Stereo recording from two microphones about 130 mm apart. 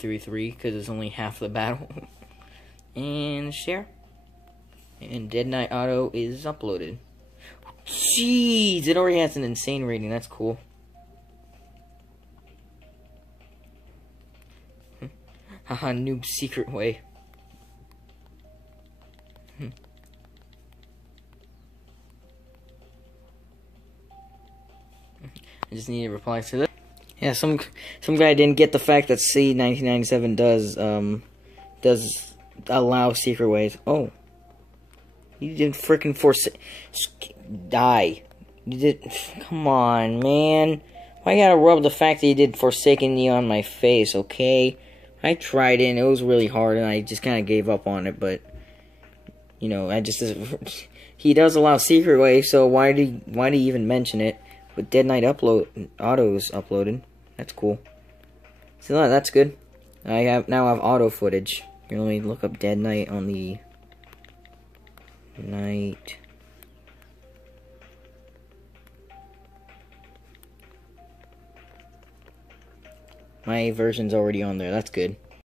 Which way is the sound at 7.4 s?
5° right (ahead or behind).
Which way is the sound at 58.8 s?
10° right (ahead or behind).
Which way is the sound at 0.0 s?
5° left (ahead or behind).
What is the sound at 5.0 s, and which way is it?
Speech, 5° right (ahead or behind).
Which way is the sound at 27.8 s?
5° right (ahead or behind).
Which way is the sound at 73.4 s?
5° right (ahead or behind).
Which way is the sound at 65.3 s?
15° right (ahead or behind).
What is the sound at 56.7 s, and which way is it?
Speech, 5° right (ahead or behind).